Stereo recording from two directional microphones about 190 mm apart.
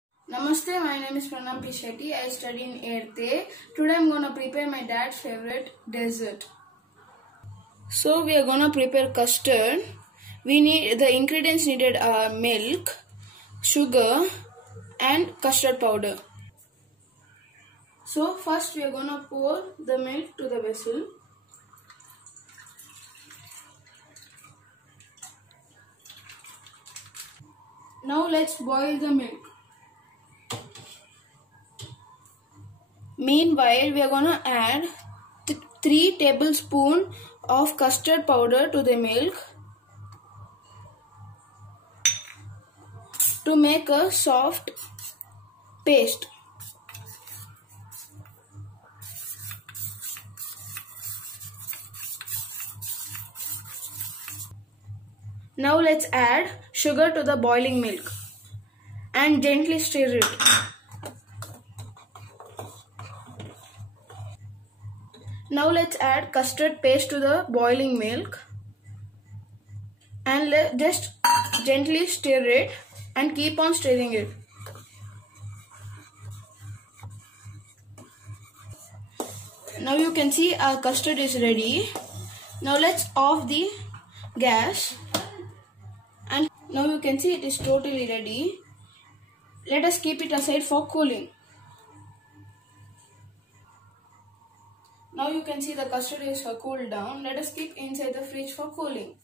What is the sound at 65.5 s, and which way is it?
Speech, 10° right (ahead or behind).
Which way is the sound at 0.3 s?
10° left (ahead or behind).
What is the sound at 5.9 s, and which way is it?
A woman's voice, 15° left (ahead or behind).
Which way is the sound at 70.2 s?
5° right (ahead or behind).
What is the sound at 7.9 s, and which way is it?
A woman's voice, 45° right (ahead or behind).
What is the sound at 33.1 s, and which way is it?
A woman's voice, 40° left (ahead or behind).